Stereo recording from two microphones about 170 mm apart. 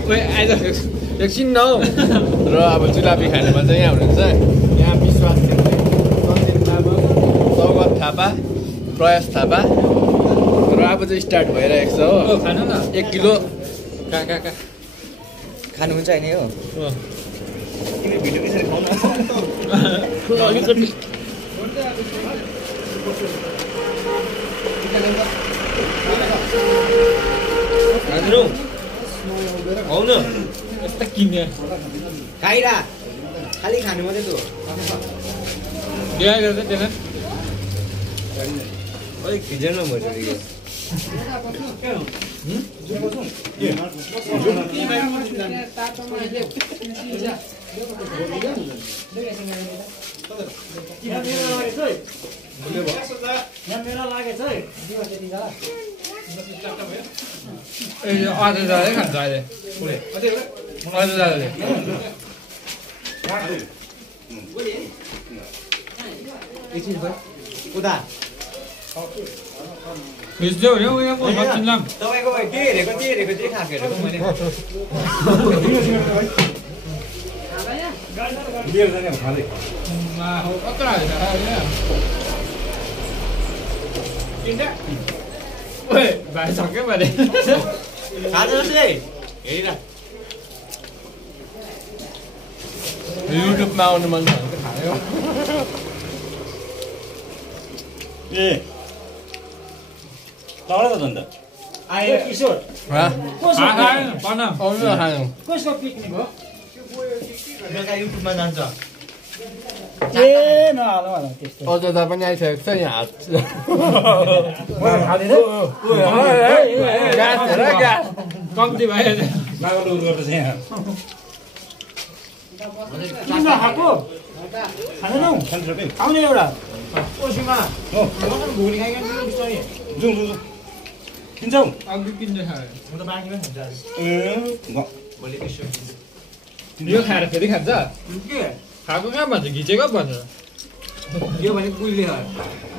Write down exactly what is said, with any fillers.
आज एकछिन न र अब जुलापी खानेमा चाहिँ यहाँ हुनुहुन्छ यहाँ विश्वास छेत्री, सन्दिप तामाङ, सौगत थापा, प्रयास थापा र अब चाहिँ स्टार्ट भइरहेको छ हो। खानु न एक किलो कहाँ कहाँ कहाँ खानुहुन्छ हैन हो तिमी भिडियो कसरी खाउन अलिकति हजुर आउन यस्तो किन्या खाइरा खाली खानु मात्रै त बिहा गर्छ त्यहाँ ओइ खिजेन म जरी यो मेरा लागेछ है ए आज जाले खान्छ अहिले पुरै आज जाले एकछिन भयो उदा हिजो यो यहाँ म चिन्लाम तपाईको भाइ के हेरेको के हेरेको के खाके हेरेको मैले बियर जाने खाले मा हो कत्रा हैन किन्दा ओए भाइ सक्यो भने खाजोस् है हेरिरा युट्युबमा आउनु मन छ भने खायो ए तल त झन् त आयो किशोर हा आयो पना आउनु खायो कसको पिकनिक हो मेगा युट्युबमा जान्छ ए नहाल्नु होला त्यस्तो अजदा पनि आइसकेको छ यहाँ हात खादिन ग्यास र ग्यास कम्ती भयो लागल उर गर्छ यहाँ किन खाको खादैन हौ आउने एउटा ओसीमा हो भुनी खाइकन बिस्तारै जुम जुम किन्छौ अघि किन्छ खायो म त बाँकी पनि खान्छ ए भोलि त्यसो यो खाएर फेरि खान्छ के खाएको कहाँ भन्छ घिचेको भन्छ यो भने कुइले हो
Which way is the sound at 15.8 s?
90° right.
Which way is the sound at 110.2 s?
50° right (ahead or behind).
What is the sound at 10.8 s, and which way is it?
A man's voice, 5° right (ahead or behind).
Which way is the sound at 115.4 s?
20° left (ahead or behind).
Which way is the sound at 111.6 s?
10° left (ahead or behind).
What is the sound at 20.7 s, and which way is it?
A man's voice, 5° right (ahead or behind).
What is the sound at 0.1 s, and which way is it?
A man's voice, centre (ahead or behind).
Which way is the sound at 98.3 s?
35° right (ahead or behind).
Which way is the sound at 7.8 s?
Centre (ahead or behind).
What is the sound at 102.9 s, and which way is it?
Speech, centre (ahead or behind).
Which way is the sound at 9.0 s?
Centre (ahead or behind).